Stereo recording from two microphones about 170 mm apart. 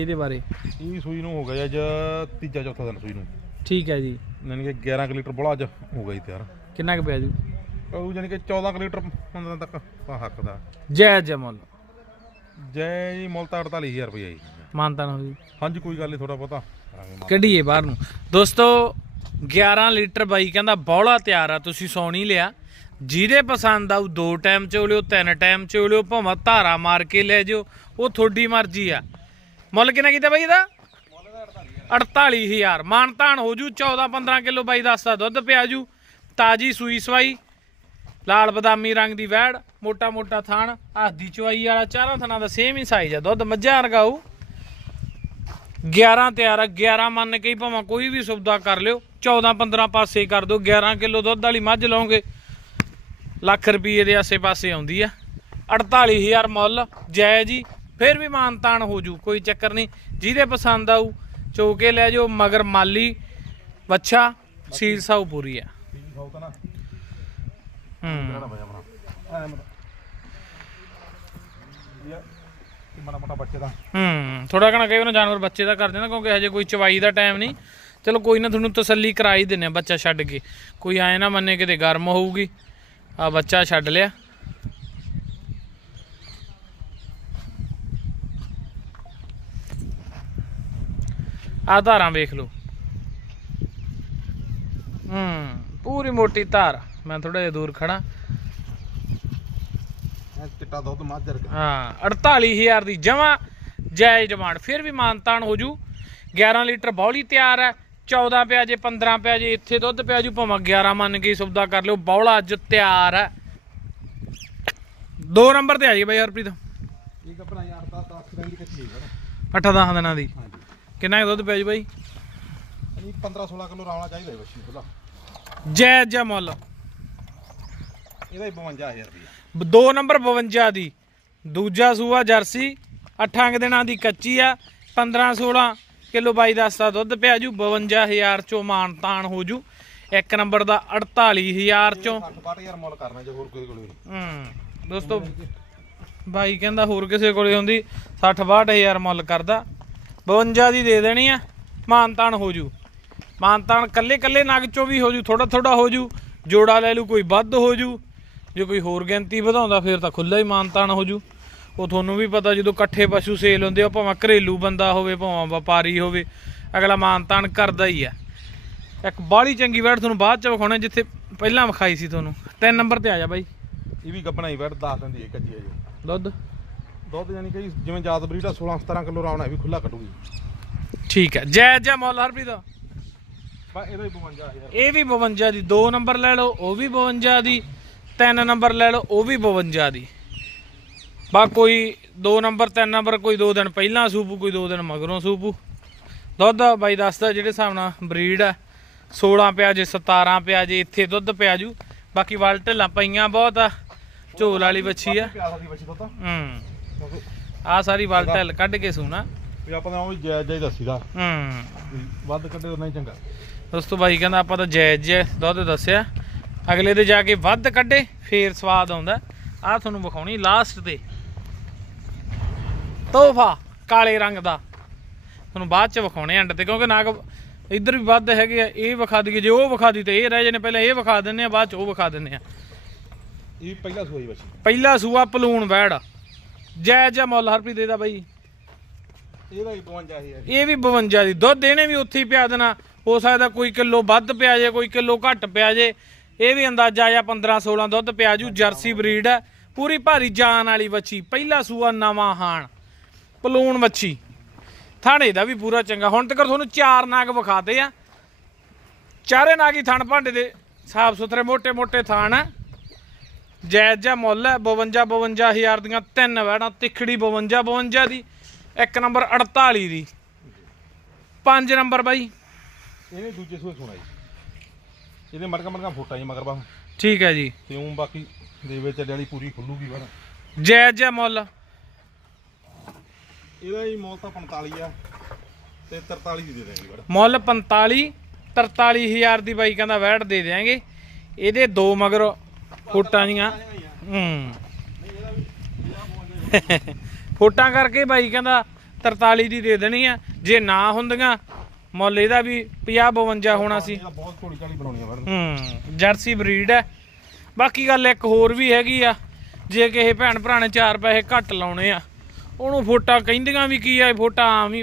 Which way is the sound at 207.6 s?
5° right (ahead or behind).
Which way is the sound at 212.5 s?
15° right (ahead or behind).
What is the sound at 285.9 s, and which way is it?
Speech, 15° left (ahead or behind).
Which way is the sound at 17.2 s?
30° right (ahead or behind).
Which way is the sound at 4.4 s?
Centre (ahead or behind).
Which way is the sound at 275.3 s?
30° left (ahead or behind).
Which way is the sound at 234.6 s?
15° right (ahead or behind).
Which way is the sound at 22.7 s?
5° right (ahead or behind).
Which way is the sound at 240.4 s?
15° right (ahead or behind).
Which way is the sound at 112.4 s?
Centre (ahead or behind).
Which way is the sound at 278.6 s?
40° left (ahead or behind).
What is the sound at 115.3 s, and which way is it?
A man's voice, 5° right (ahead or behind).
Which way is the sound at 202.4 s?
5° right (ahead or behind).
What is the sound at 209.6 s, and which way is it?
Speech, 60° left (ahead or behind).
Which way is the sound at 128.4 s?
45° left (ahead or behind).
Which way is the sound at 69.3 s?
15° left (ahead or behind).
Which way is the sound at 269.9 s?
Centre (ahead or behind).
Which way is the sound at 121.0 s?
5° left (ahead or behind).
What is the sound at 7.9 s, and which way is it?
Speech, centre (ahead or behind).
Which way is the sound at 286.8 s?
10° right (ahead or behind).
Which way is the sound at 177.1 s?
5° left (ahead or behind).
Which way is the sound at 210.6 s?
Centre (ahead or behind).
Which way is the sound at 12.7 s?
Centre (ahead or behind).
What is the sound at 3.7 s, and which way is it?
Speech, 30° right (ahead or behind).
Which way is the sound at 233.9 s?
25° right (ahead or behind).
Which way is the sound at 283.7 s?
5° left (ahead or behind).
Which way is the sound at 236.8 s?
15° right (ahead or behind).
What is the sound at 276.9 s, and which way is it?
Speech, 10° right (ahead or behind).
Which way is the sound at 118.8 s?
15° left (ahead or behind).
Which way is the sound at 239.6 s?
40° left (ahead or behind).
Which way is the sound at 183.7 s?
30° left (ahead or behind).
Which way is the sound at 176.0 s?
20° right (ahead or behind).